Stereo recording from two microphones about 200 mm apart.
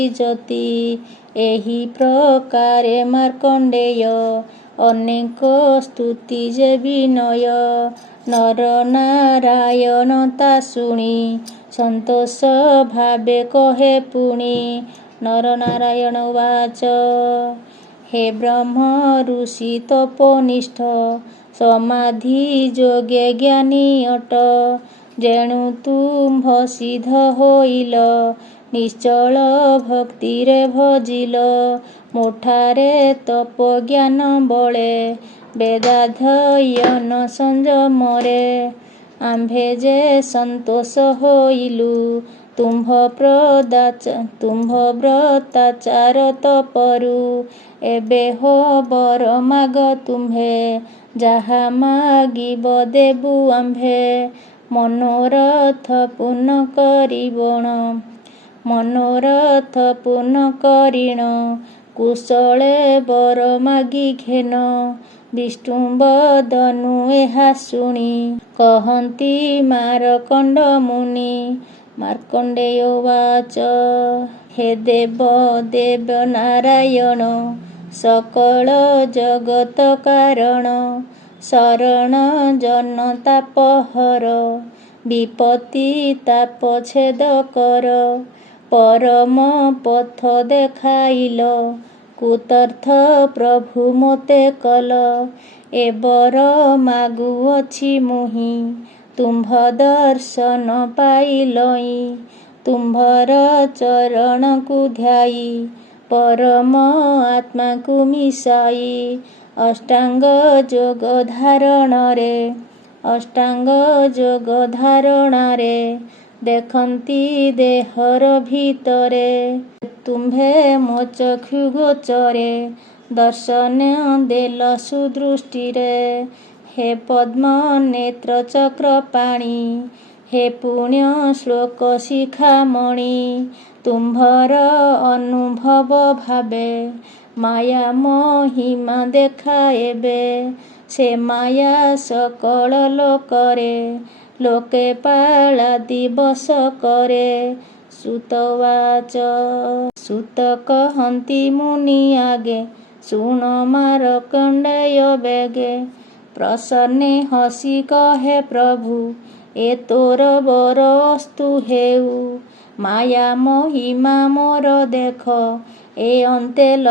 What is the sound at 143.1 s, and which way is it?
Mantra, 40° left (ahead or behind).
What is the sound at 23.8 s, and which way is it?
Mantra, 35° left (ahead or behind).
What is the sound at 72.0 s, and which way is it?
Mantra, 35° left (ahead or behind).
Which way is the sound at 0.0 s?
35° left (ahead or behind).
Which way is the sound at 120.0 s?
35° left (ahead or behind).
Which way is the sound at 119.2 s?
40° left (ahead or behind).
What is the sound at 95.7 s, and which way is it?
Mantra, 35° left (ahead or behind).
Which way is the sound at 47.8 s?
35° left (ahead or behind).